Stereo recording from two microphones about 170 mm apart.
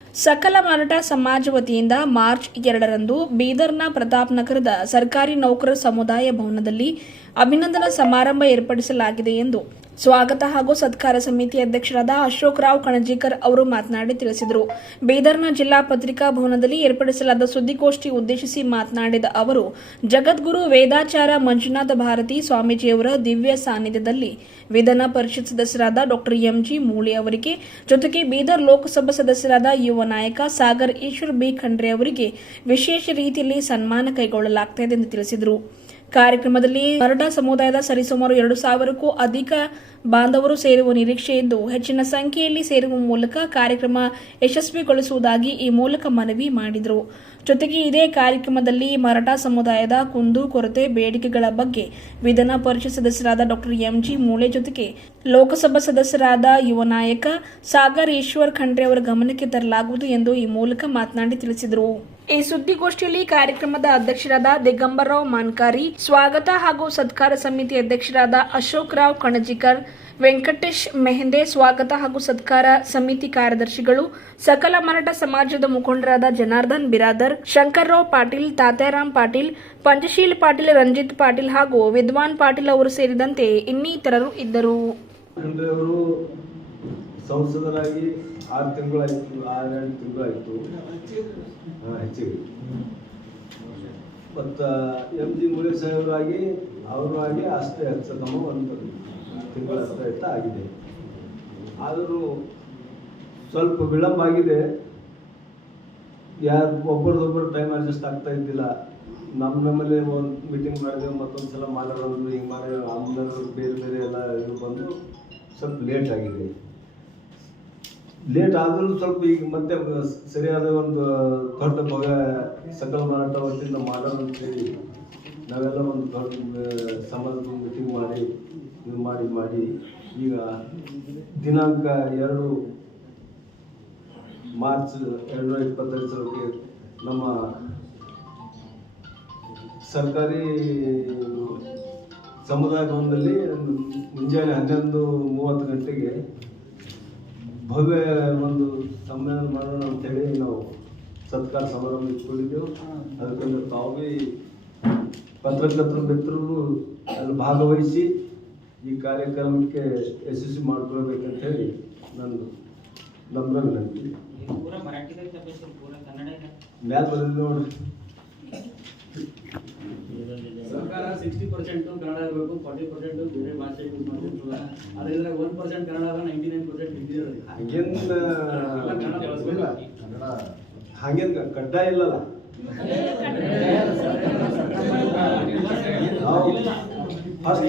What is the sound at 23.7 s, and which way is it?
Speech, centre (ahead or behind).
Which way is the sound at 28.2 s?
55° left (ahead or behind).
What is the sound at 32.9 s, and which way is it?
Speech, 5° left (ahead or behind).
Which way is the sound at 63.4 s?
60° right (ahead or behind).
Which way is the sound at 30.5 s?
Centre (ahead or behind).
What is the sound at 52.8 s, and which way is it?
A woman's voice, centre (ahead or behind).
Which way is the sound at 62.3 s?
15° right (ahead or behind).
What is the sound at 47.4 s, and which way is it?
A woman's voice, 5° left (ahead or behind).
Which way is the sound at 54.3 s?
45° left (ahead or behind).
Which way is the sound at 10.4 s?
Centre (ahead or behind).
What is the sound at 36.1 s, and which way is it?
Speech, centre (ahead or behind).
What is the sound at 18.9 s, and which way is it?
A woman's voice, 5° left (ahead or behind).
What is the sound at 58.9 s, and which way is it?
A woman's voice, 5° left (ahead or behind).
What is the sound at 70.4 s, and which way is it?
A woman's voice, centre (ahead or behind).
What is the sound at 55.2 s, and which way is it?
A woman's voice, centre (ahead or behind).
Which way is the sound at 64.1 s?
15° right (ahead or behind).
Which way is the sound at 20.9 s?
5° left (ahead or behind).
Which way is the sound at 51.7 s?
45° left (ahead or behind).